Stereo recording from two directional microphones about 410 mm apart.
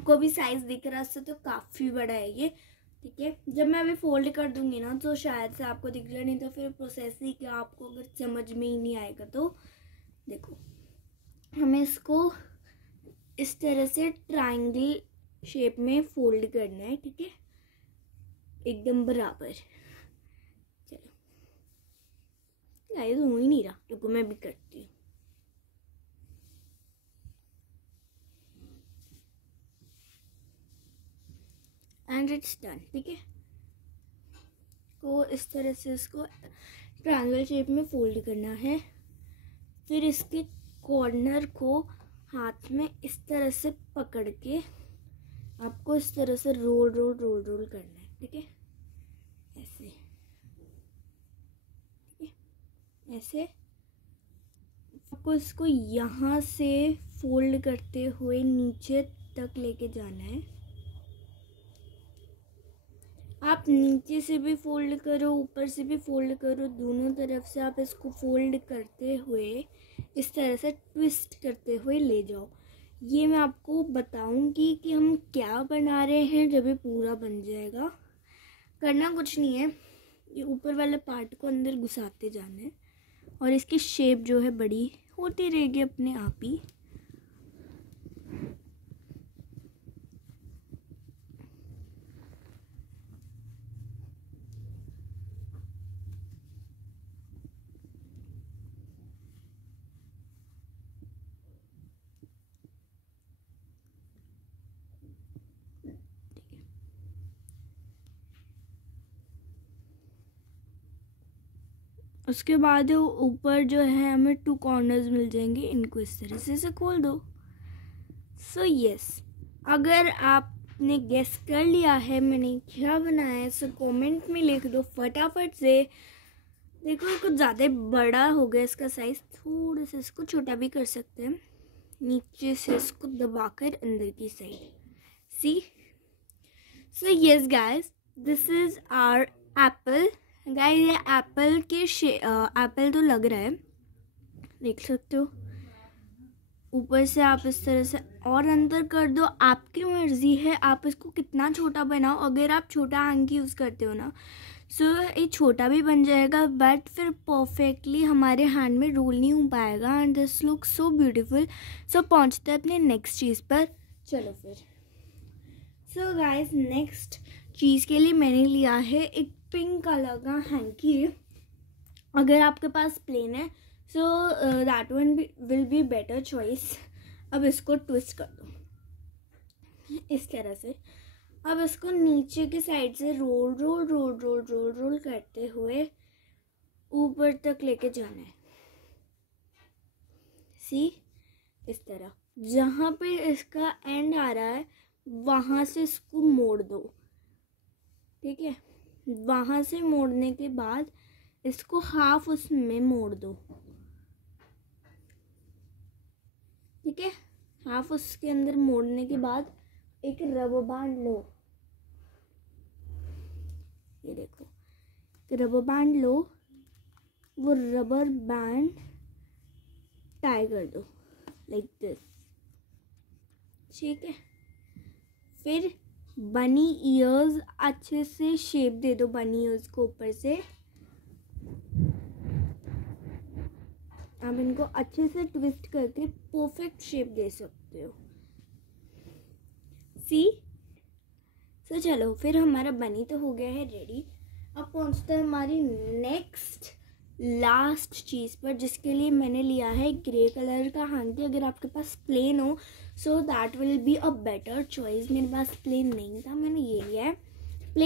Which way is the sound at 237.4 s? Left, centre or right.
Left.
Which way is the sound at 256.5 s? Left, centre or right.
Centre.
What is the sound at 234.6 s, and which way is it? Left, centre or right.
Speech, centre.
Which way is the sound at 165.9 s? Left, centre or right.
Centre.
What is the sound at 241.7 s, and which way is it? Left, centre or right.
Speech, centre.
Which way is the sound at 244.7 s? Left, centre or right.
Centre.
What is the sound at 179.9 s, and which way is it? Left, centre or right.
A woman's voice, centre.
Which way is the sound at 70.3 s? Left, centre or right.
Centre.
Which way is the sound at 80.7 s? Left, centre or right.
Centre.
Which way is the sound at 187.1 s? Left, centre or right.
Centre.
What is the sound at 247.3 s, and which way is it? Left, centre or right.
Speech, centre.